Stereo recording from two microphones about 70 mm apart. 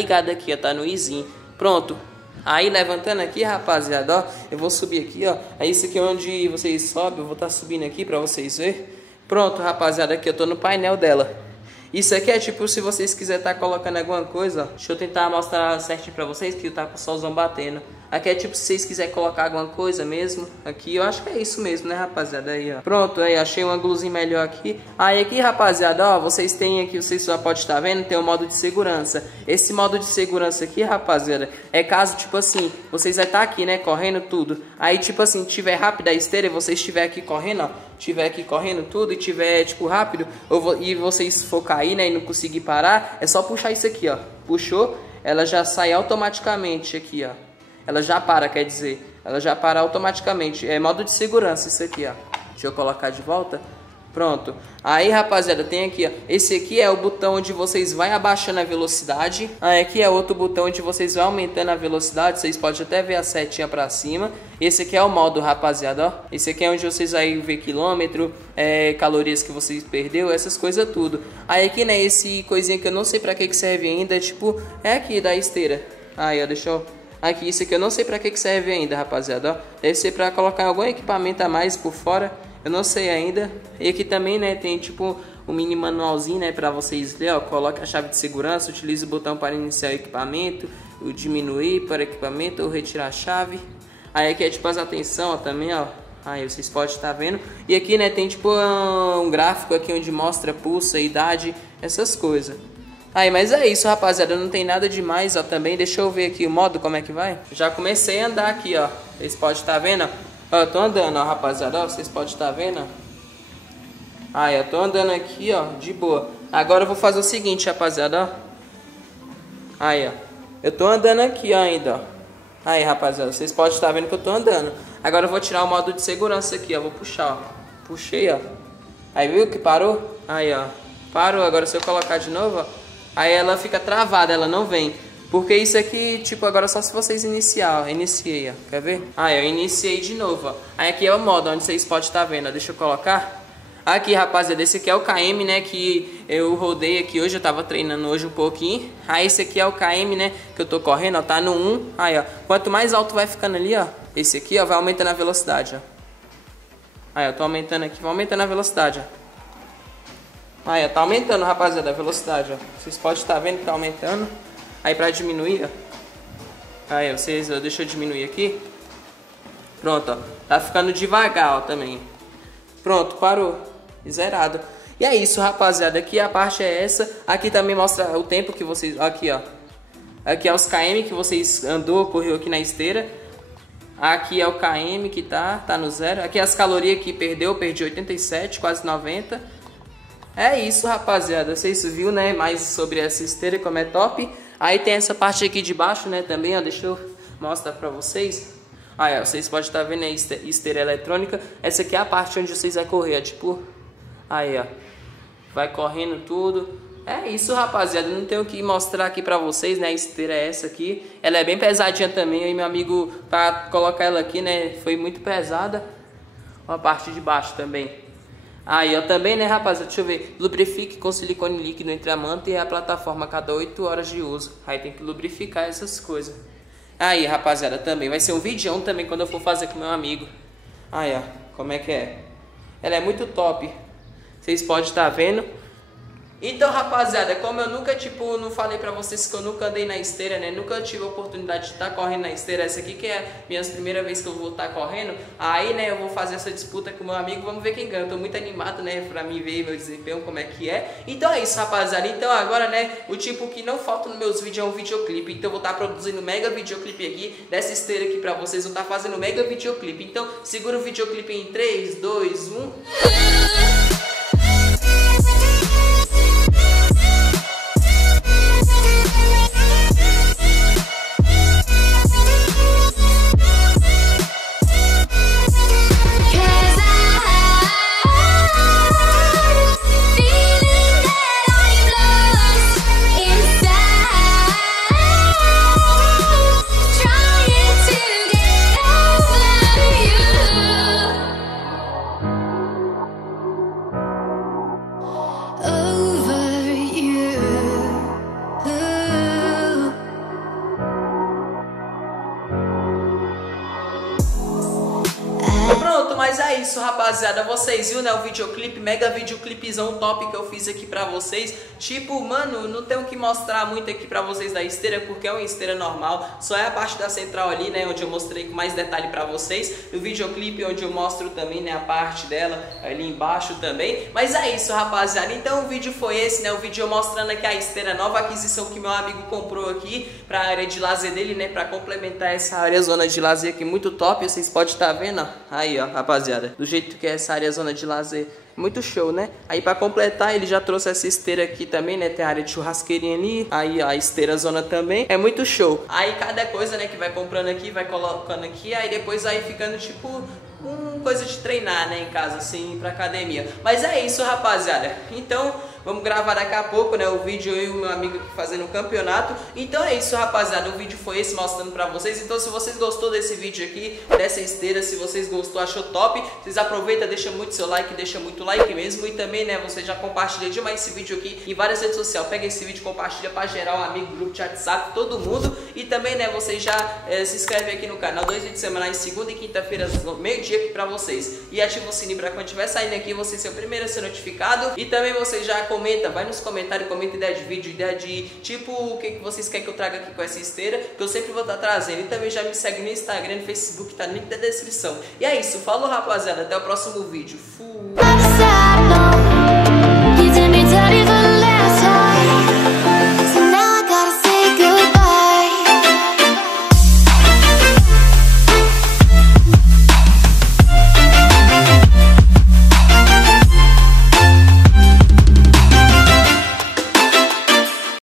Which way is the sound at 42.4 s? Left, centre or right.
Centre.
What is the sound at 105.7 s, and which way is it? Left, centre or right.
A man's voice, centre.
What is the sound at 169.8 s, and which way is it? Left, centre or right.
A man's voice, centre.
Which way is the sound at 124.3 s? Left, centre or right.
Right.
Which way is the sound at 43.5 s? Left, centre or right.
Left.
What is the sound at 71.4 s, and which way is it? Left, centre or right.
A woman's voice, right.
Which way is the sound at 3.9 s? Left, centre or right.
Right.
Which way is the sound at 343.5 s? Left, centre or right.
Centre.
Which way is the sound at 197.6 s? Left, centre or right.
Centre.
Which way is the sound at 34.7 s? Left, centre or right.
Left.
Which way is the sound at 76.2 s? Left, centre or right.
Centre.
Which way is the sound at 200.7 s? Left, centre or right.
Right.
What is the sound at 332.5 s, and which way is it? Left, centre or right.
A woman's voice, right.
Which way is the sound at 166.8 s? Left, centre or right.
Centre.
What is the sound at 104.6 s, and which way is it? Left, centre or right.
Speech, right.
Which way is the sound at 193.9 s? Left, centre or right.
Centre.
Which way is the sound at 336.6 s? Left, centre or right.
Left.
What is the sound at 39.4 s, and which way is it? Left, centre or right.
A man's voice, right.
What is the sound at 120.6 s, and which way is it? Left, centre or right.
A man's voice, right.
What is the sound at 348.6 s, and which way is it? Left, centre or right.
A woman's voice, centre.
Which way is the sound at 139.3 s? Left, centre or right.
Centre.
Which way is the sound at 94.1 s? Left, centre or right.
Right.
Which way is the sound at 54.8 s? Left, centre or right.
Centre.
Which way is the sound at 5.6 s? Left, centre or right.
Centre.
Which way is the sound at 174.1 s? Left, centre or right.
Right.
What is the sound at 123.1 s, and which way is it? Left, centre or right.
A man's voice, right.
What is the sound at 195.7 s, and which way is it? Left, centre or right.
Speech, right.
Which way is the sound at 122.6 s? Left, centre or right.
Right.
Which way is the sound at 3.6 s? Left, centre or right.
Right.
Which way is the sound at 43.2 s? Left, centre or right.
Left.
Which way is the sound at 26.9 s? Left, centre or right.
Centre.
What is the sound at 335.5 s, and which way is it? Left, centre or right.
A man's voice, centre.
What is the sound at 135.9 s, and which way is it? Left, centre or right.
A woman's voice, left.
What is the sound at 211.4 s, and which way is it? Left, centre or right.
A woman's voice, centre.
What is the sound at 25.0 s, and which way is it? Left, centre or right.
A woman's voice, left.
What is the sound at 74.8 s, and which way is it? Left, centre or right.
Speech, right.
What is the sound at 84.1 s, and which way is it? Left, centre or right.
Speech, right.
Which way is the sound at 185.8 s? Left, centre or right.
Right.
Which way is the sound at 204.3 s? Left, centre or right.
Right.